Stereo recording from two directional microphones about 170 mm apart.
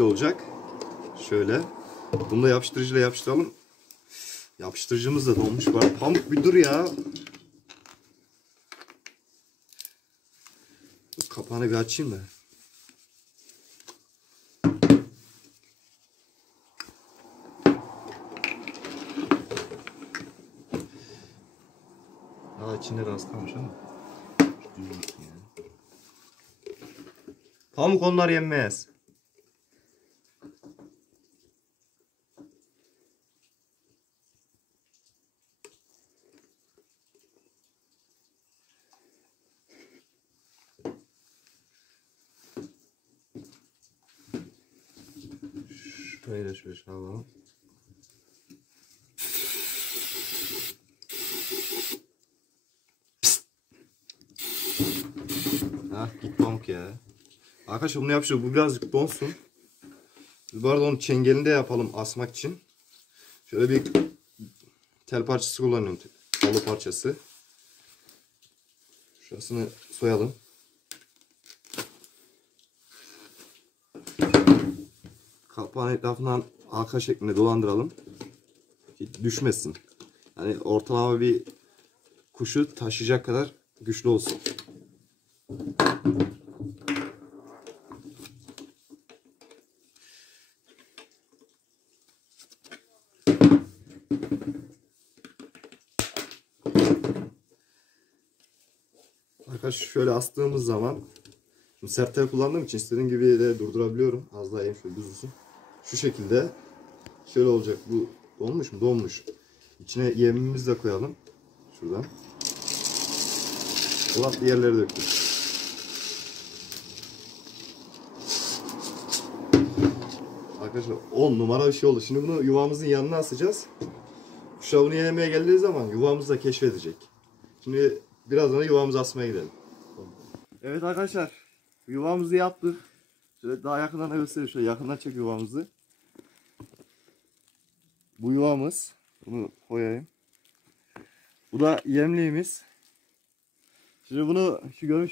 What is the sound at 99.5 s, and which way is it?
Speech, 10° right (ahead or behind).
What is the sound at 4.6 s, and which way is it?
Speech, centre (ahead or behind).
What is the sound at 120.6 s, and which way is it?
Speech, 10° right (ahead or behind).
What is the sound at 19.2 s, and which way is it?
Patter, 5° right (ahead or behind).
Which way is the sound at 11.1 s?
5° right (ahead or behind).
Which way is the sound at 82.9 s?
10° right (ahead or behind).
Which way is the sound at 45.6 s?
15° right (ahead or behind).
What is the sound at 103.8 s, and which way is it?
A man's voice, 20° right (ahead or behind).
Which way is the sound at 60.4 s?
5° right (ahead or behind).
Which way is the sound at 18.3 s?
20° right (ahead or behind).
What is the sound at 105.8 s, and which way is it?
A man's voice, 20° right (ahead or behind).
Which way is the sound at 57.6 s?
5° right (ahead or behind).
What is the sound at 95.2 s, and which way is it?
Typing, 10° right (ahead or behind).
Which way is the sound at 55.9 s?
5° right (ahead or behind).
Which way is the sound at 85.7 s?
5° left (ahead or behind).